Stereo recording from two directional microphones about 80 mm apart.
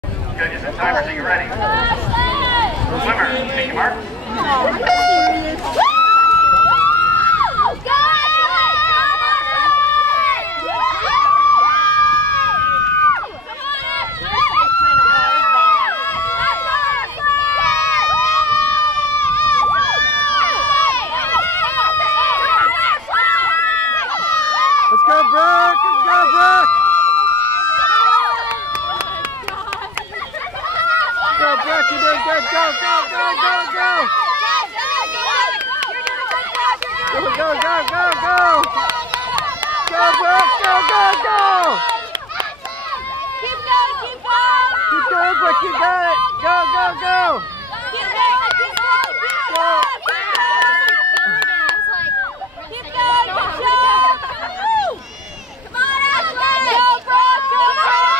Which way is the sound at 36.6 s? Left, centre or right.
Right.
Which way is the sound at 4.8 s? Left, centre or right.
Centre.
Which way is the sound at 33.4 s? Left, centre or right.
Centre.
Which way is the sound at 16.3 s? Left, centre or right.
Left.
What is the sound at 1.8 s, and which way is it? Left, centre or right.
Run, right.